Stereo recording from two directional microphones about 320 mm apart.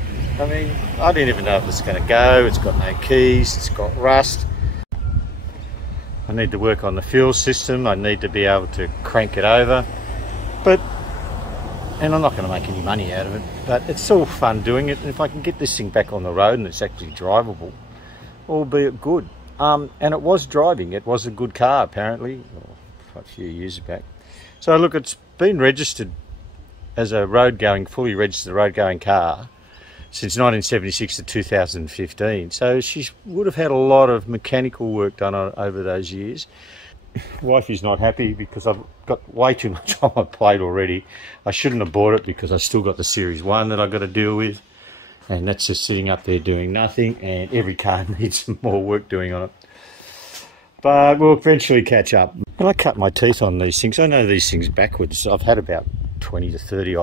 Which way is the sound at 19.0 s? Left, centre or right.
Centre.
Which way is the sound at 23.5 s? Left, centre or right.
Centre.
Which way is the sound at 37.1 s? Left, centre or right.
Right.